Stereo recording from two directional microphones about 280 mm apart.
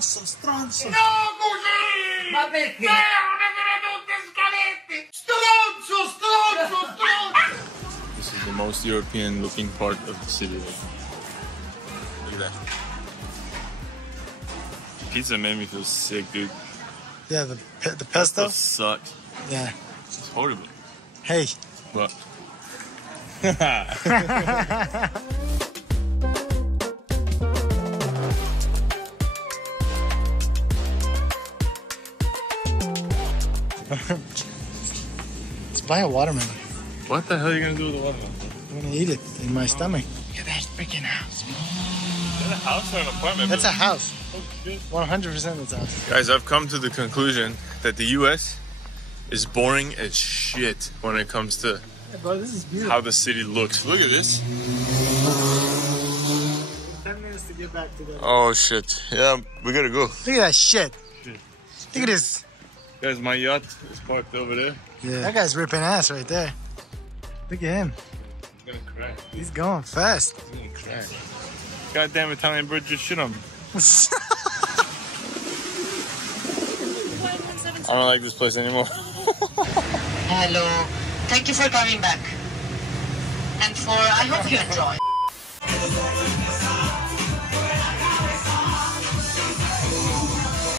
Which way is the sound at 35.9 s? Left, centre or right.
Centre.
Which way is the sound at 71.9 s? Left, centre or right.
Centre.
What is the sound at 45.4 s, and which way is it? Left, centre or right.
Speech, centre.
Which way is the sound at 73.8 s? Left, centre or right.
Centre.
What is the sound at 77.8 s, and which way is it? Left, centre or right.
Speech, centre.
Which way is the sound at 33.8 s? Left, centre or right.
Centre.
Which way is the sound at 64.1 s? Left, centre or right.
Left.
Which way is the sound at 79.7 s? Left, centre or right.
Centre.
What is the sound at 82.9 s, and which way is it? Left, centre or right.
Vehicle, centre.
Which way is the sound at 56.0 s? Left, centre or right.
Centre.